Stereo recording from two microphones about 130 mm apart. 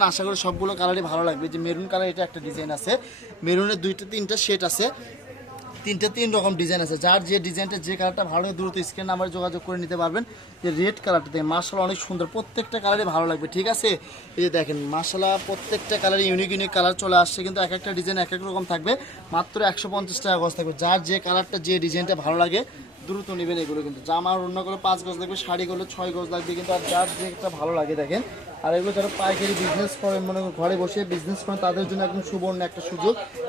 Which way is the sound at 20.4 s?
90° left.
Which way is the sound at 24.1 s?
50° left (ahead or behind).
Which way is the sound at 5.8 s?
90° left.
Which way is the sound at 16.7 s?
55° left (ahead or behind).